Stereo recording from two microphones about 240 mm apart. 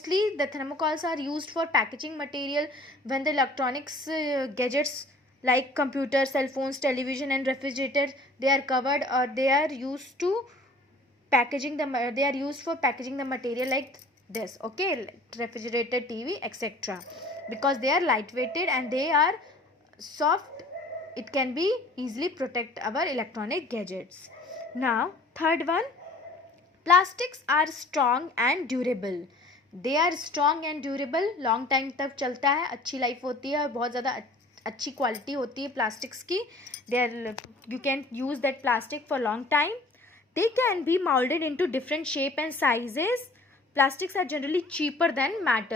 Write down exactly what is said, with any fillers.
Mostly the thermocols are used for packaging material when the electronics uh, gadgets like computers, cell phones, television and refrigerator, they are covered or they are used to packaging the they are used for packaging the material like this, okay, refrigerator, T V, et cetera. Because they are lightweighted and they are soft, it can be easily protect our electronic gadgets. Now third one, plastics are strong and durable. They are strong and durable, long time तक चलता है, अच्छी life होती है और बहुत ज़्यादा अच्छी क्वालिटी होती है प्लास्टिक्स की. They are, you can use that plastic for long time. They can be molded into different shape and sizes. Plastics are generally cheaper than metal.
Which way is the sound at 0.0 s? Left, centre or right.
Centre.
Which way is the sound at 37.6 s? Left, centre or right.
Centre.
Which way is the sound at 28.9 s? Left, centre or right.
Centre.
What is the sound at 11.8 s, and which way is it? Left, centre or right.
Speech, centre.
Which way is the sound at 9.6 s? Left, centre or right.
Centre.